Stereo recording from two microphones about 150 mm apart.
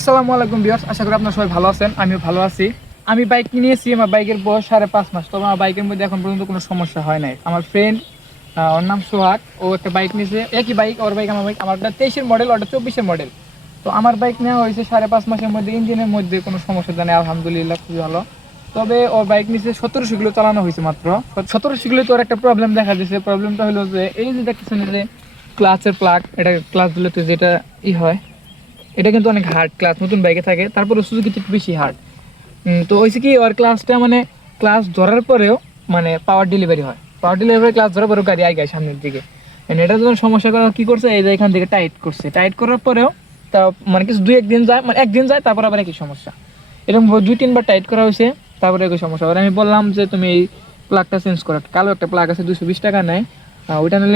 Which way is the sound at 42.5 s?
70° right (ahead or behind).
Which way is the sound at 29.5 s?
80° right.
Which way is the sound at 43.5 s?
50° right (ahead or behind).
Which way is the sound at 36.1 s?
45° right (ahead or behind).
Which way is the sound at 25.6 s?
40° right (ahead or behind).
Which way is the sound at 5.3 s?
10° right (ahead or behind).